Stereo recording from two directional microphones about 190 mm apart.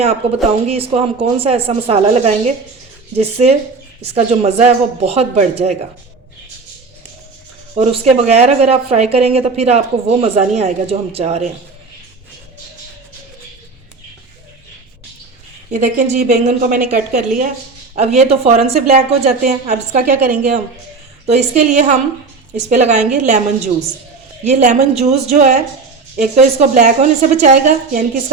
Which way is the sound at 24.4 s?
40° right (ahead or behind).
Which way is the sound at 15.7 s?
40° right (ahead or behind).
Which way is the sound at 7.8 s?
35° right (ahead or behind).